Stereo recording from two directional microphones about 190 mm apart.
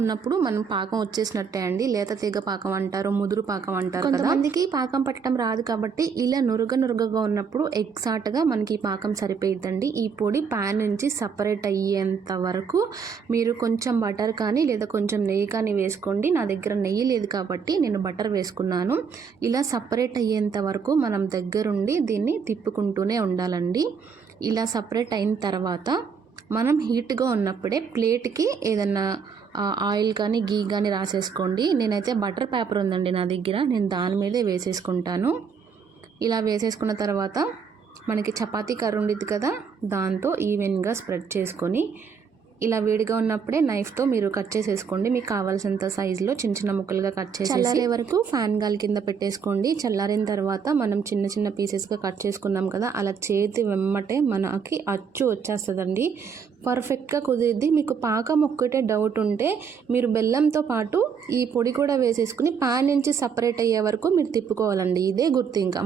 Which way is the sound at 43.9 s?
15° right (ahead or behind).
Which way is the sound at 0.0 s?
20° right (ahead or behind).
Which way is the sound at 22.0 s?
15° right (ahead or behind).